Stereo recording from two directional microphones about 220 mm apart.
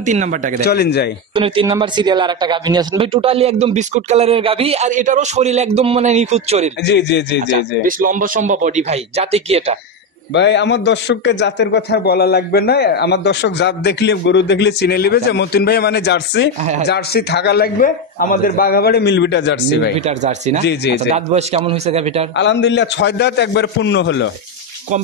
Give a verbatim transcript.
তিন নাম্বারটাকে চলেন যাই। তিন নাম্বার সিরিয়াল আর একটা গাভী নিয়ে আসেন ভাই, টোটালি একদম বিস্কুট কালারের গাভী, আর এটারও শরীর একদম মানে নিখুঁত শরীর। জি জি জি জি জি বেশ লম্বা সম্ভব বডি ভাই। জাতে কি এটা ভাই? আমার দর্শককে জাতের কথা বলা লাগবে না, আমার দর্শক জাত দেখলে গরু দেখলে চিনে নিবে যে মতিন ভাই মানে জার্সি, জার্সি থাকা লাগবে আমাদের বাঘাবাড়ি মিলভিটা জার্সি ভাই। মিলভিটার জার্সি না? জি জি। দাঁত বয়স কেমন হয়েছে গাভীটার? আলহামদুলিল্লাহ ছয় দাঁত একবার পূর্ণ হলো।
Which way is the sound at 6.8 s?
50° left (ahead or behind).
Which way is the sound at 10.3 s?
50° left (ahead or behind).